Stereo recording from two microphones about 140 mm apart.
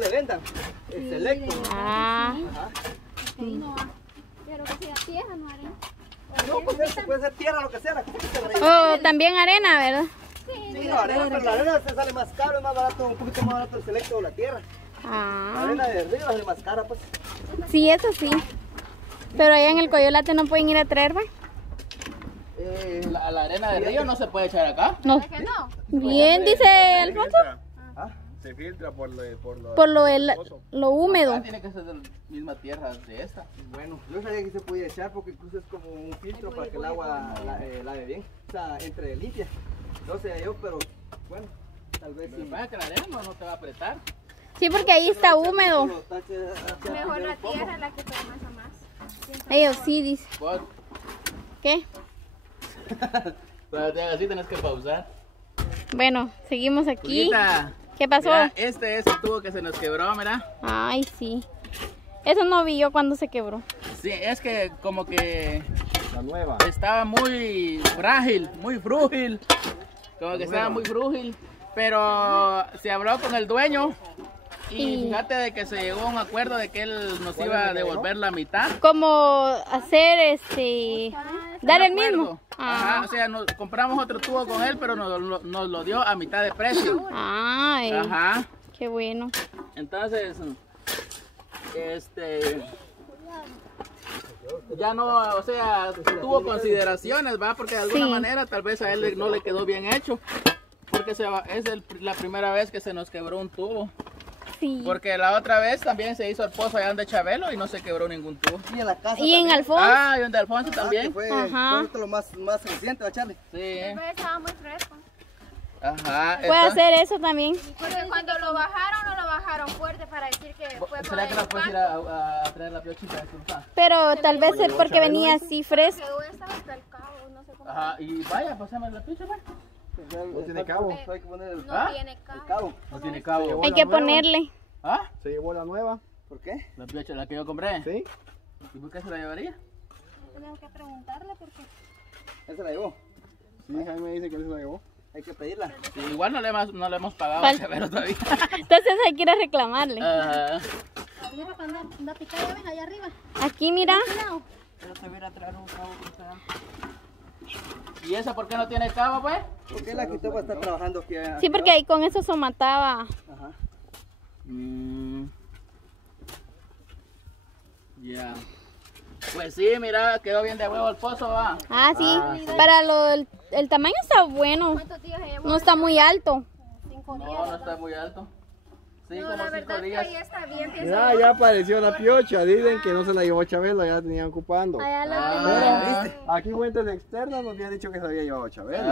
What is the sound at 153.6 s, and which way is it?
Speech, 15° right (ahead or behind).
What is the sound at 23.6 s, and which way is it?
A woman's voice, 25° right (ahead or behind).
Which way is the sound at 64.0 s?
15° right (ahead or behind).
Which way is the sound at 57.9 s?
5° left (ahead or behind).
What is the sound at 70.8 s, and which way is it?
A woman's voice, 5° left (ahead or behind).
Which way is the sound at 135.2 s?
70° right (ahead or behind).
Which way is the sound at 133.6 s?
15° right (ahead or behind).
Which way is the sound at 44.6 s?
25° right (ahead or behind).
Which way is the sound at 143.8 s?
35° right (ahead or behind).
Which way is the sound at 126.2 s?
5° left (ahead or behind).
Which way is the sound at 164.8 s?
25° left (ahead or behind).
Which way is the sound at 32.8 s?
20° right (ahead or behind).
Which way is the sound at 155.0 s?
35° left (ahead or behind).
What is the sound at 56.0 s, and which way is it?
Speech, centre (ahead or behind).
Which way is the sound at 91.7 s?
15° left (ahead or behind).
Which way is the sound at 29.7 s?
30° right (ahead or behind).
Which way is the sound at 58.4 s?
20° left (ahead or behind).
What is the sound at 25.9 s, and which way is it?
Speech, 30° right (ahead or behind).